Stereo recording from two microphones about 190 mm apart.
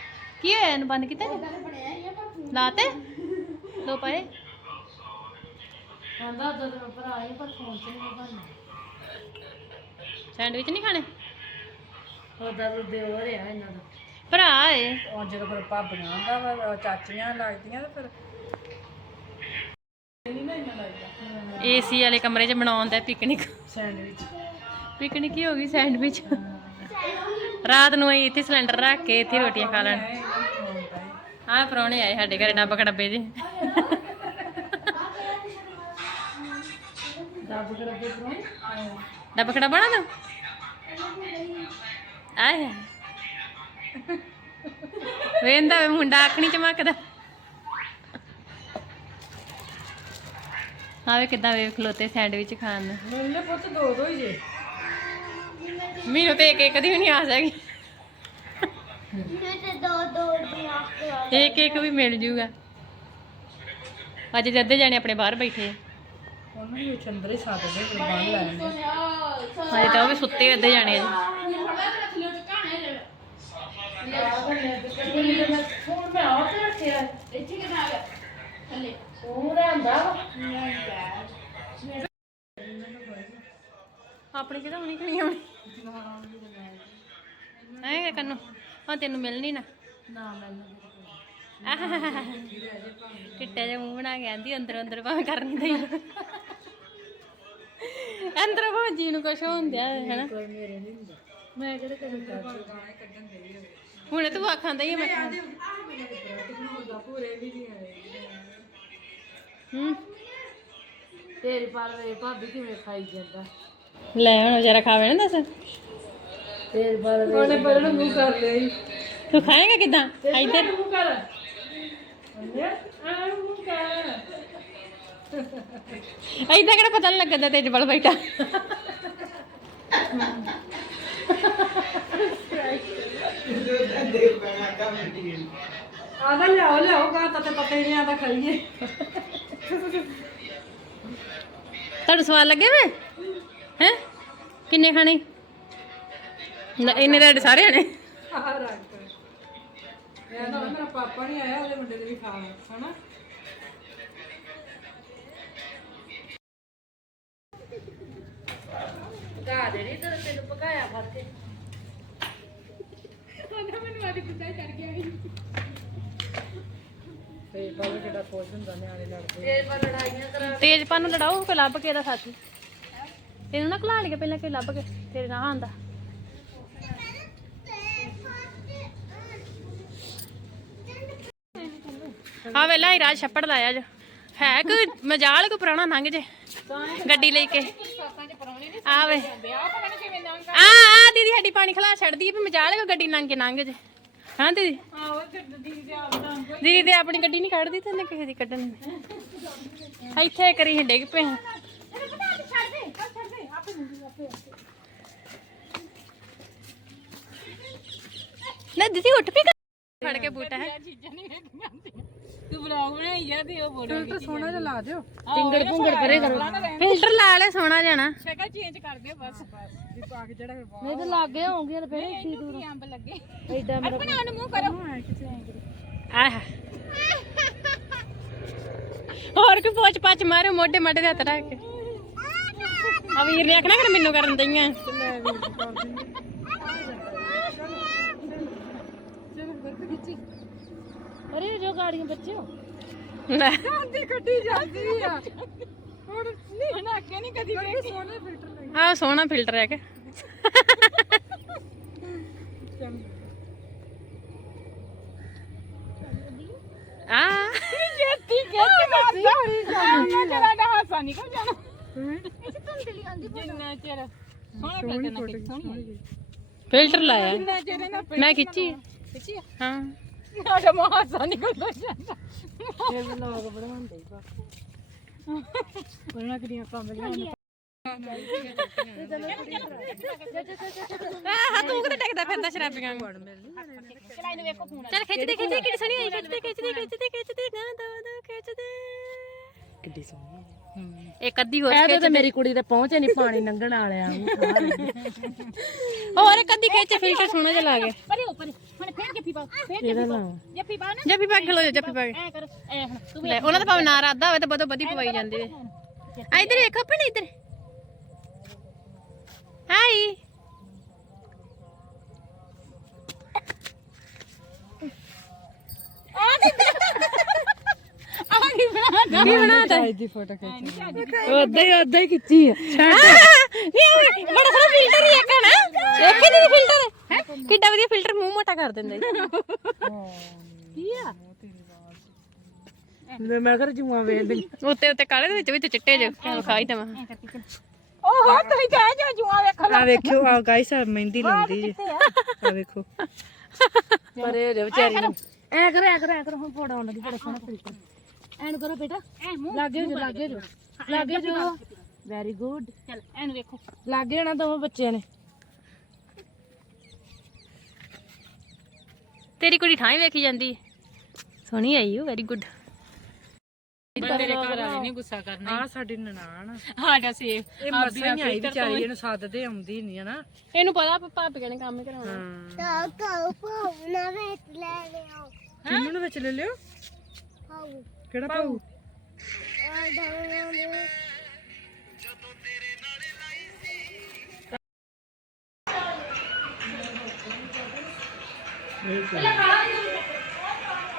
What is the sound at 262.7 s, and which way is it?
Speech, 10° right (ahead or behind).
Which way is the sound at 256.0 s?
35° right (ahead or behind).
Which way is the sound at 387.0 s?
25° right (ahead or behind).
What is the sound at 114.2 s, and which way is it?
A woman's voice, 35° left (ahead or behind).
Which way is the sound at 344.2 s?
20° left (ahead or behind).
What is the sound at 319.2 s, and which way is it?
A woman's voice, 20° left (ahead or behind).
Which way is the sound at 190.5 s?
Centre (ahead or behind).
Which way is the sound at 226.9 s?
45° right (ahead or behind).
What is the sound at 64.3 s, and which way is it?
A woman's voice, centre (ahead or behind).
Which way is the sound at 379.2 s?
20° right (ahead or behind).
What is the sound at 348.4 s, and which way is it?
A woman's voice, 30° left (ahead or behind).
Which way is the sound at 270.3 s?
20° left (ahead or behind).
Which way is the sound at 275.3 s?
20° left (ahead or behind).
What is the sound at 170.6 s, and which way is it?
A woman's voice, 5° left (ahead or behind).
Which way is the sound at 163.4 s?
45° right (ahead or behind).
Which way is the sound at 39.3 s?
5° left (ahead or behind).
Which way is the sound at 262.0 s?
Centre (ahead or behind).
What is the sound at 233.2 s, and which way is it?
Speech, 40° left (ahead or behind).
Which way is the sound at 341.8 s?
5° right (ahead or behind).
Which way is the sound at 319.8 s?
35° left (ahead or behind).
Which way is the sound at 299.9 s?
65° left (ahead or behind).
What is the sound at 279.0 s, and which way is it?
Speech, 40° left (ahead or behind).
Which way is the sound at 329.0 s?
45° left (ahead or behind).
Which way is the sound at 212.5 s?
25° left (ahead or behind).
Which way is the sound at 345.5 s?
65° left (ahead or behind).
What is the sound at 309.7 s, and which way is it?
Speech, centre (ahead or behind).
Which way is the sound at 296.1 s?
20° left (ahead or behind).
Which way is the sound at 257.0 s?
Centre (ahead or behind).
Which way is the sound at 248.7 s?
20° left (ahead or behind).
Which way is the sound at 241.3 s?
35° right (ahead or behind).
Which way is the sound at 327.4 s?
10° left (ahead or behind).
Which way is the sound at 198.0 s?
10° right (ahead or behind).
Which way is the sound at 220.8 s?
25° right (ahead or behind).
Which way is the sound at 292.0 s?
65° left (ahead or behind).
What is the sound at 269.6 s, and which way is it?
Speech, centre (ahead or behind).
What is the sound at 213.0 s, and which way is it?
Speech, 65° left (ahead or behind).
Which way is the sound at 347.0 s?
30° left (ahead or behind).